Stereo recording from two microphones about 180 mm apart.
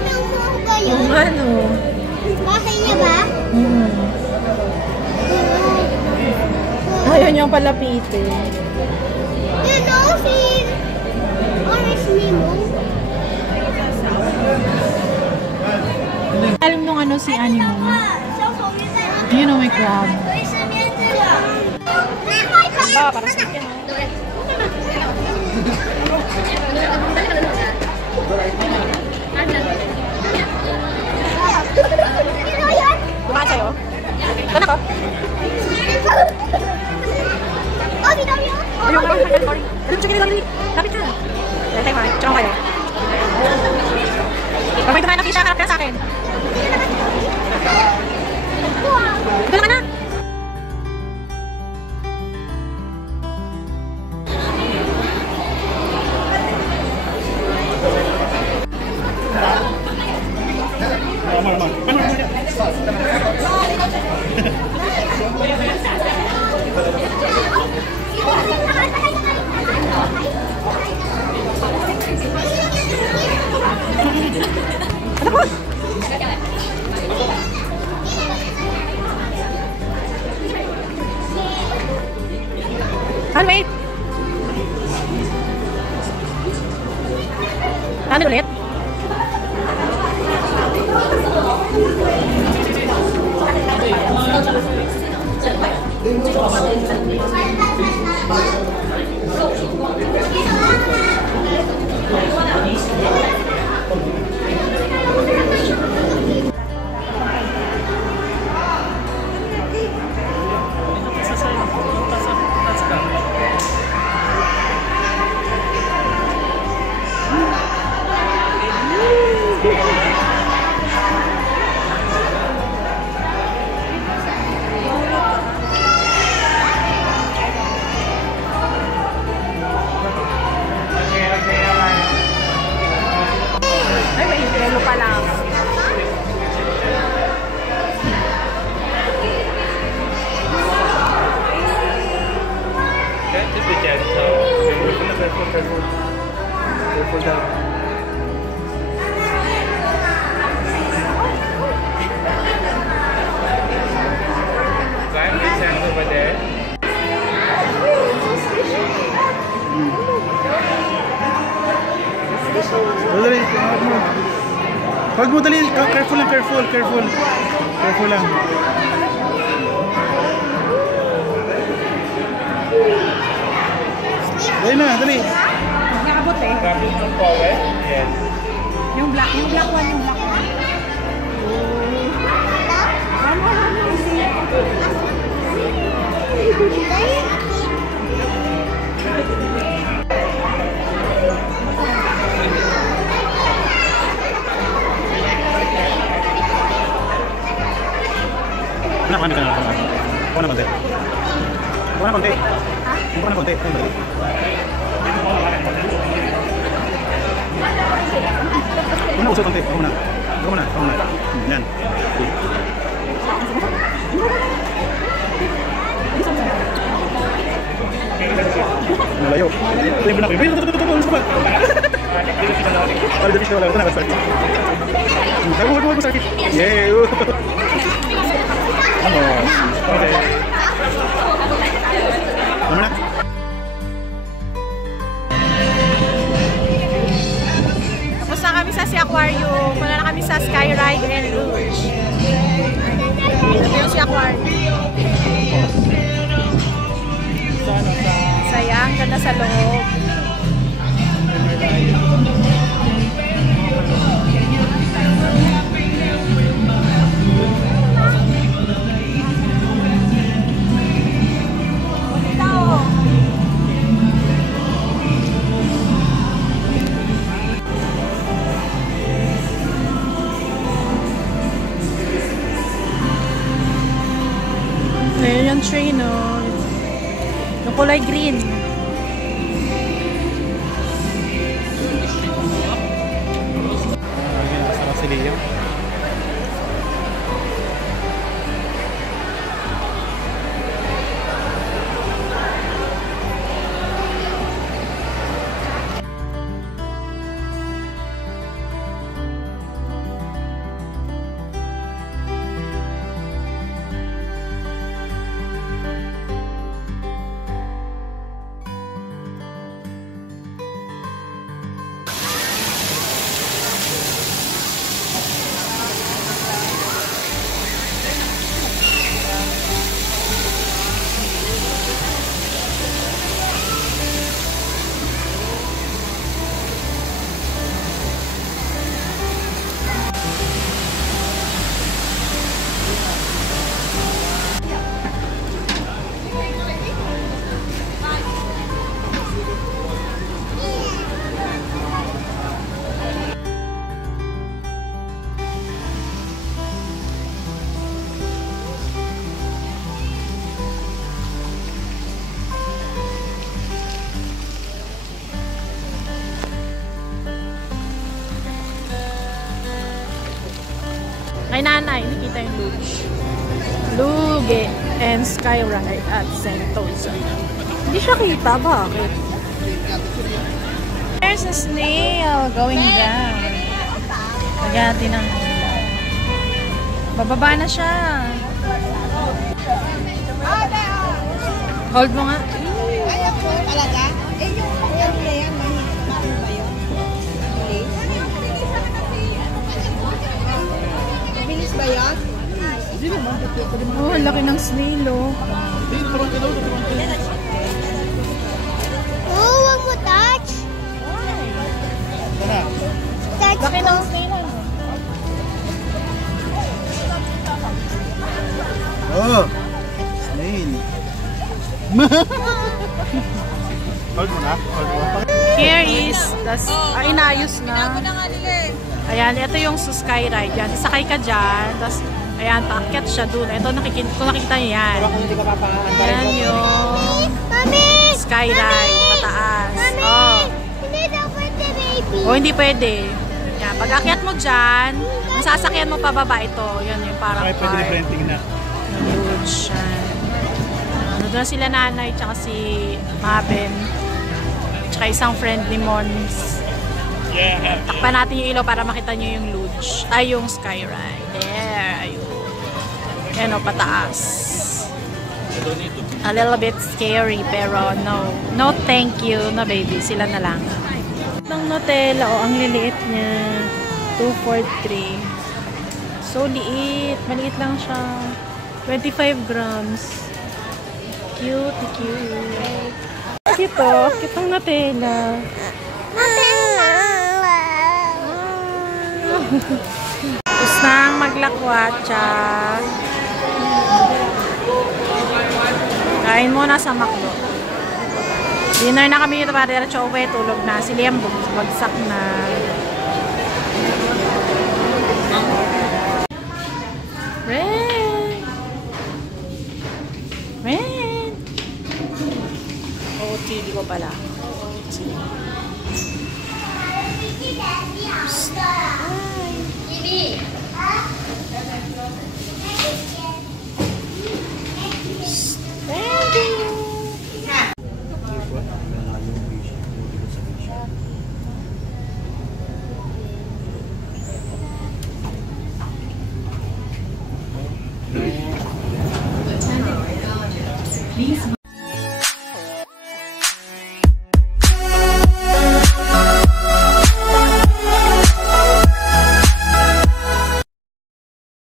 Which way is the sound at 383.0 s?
45° left (ahead or behind).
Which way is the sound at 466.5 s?
Centre (ahead or behind).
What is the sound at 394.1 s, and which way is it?
Speech, 15° left (ahead or behind).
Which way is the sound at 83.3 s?
10° right (ahead or behind).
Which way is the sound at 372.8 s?
20° left (ahead or behind).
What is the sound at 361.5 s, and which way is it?
Music, 5° right (ahead or behind).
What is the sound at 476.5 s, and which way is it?
Baby cry, 50° right (ahead or behind).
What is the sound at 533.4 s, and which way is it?
Music, centre (ahead or behind).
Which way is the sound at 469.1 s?
Centre (ahead or behind).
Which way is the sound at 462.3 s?
40° right (ahead or behind).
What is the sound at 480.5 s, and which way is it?
Speech, centre (ahead or behind).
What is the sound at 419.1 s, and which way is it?
A woman's voice, 5° right (ahead or behind).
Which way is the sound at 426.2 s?
40° right (ahead or behind).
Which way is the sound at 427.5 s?
10° right (ahead or behind).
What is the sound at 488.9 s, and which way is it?
Speech, centre (ahead or behind).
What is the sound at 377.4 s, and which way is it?
A woman's voice, centre (ahead or behind).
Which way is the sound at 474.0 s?
5° right (ahead or behind).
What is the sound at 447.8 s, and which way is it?
Speech, centre (ahead or behind).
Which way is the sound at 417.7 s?
25° left (ahead or behind).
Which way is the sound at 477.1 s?
60° right (ahead or behind).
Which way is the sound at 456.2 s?
Centre (ahead or behind).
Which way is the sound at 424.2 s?
Centre (ahead or behind).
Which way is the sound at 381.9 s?
5° left (ahead or behind).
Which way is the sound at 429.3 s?
Centre (ahead or behind).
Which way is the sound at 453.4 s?
Centre (ahead or behind).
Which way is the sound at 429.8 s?
10° right (ahead or behind).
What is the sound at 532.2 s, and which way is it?
Music, centre (ahead or behind).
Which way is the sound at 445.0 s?
Centre (ahead or behind).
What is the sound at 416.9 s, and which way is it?
A woman's voice, 20° right (ahead or behind).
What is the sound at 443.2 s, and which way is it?
Speech, centre (ahead or behind).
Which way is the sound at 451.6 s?
Centre (ahead or behind).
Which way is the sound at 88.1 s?
5° right (ahead or behind).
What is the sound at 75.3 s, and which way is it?
Music, centre (ahead or behind).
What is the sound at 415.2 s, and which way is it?
Music, 25° right (ahead or behind).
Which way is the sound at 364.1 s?
Centre (ahead or behind).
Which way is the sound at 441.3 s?
Centre (ahead or behind).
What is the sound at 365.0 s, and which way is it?
A woman's voice, 15° right (ahead or behind).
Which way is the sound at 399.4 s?
40° left (ahead or behind).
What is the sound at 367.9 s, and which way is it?
Speech, 15° left (ahead or behind).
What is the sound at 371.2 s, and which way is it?
Speech, centre (ahead or behind).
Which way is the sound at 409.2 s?
15° left (ahead or behind).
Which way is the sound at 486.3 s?
Centre (ahead or behind).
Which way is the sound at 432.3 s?
Centre (ahead or behind).